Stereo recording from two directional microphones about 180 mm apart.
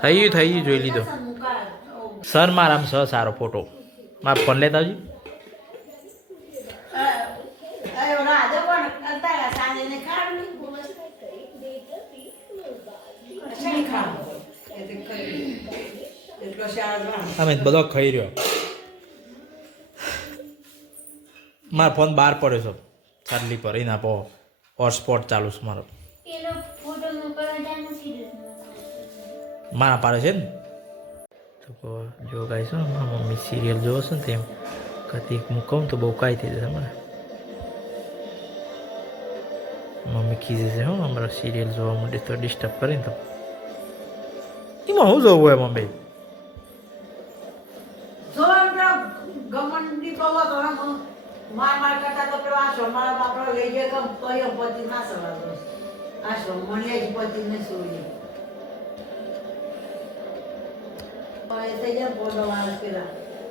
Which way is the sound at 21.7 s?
40° right (ahead or behind).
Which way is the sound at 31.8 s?
Centre (ahead or behind).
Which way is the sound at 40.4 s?
10° left (ahead or behind).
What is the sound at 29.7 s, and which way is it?
A man's voice, 40° right (ahead or behind).